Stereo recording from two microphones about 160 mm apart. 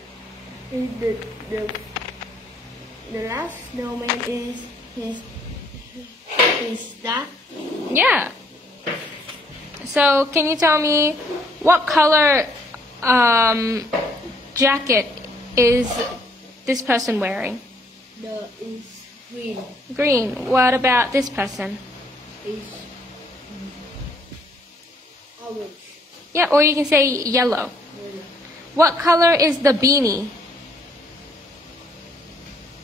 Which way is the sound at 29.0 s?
20° right (ahead or behind).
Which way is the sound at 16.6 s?
20° right (ahead or behind).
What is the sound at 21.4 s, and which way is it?
A woman's voice, centre (ahead or behind).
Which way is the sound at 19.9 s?
15° right (ahead or behind).